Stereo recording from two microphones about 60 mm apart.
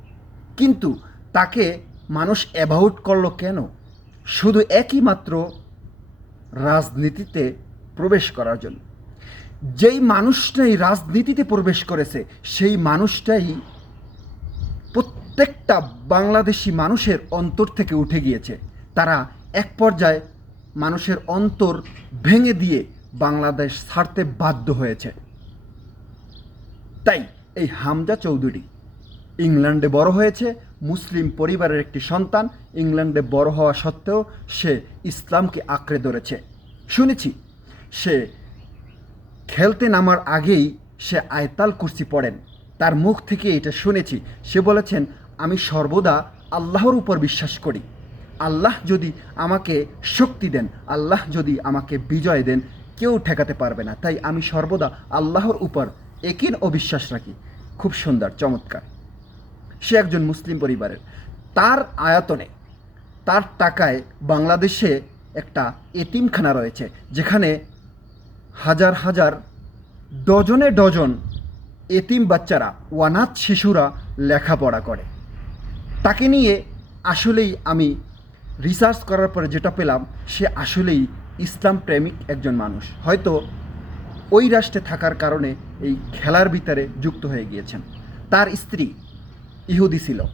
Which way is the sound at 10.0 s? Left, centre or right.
Right.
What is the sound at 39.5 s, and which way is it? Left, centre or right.
A man's voice, right.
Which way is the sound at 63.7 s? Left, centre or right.
Right.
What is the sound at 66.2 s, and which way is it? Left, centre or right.
Speech, right.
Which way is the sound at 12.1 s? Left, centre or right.
Right.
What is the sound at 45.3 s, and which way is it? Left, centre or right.
Speech, right.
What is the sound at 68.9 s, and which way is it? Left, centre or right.
Speech, right.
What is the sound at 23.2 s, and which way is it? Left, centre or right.
A man's voice, right.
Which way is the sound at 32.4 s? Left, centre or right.
Right.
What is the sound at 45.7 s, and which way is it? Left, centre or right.
A man's voice, right.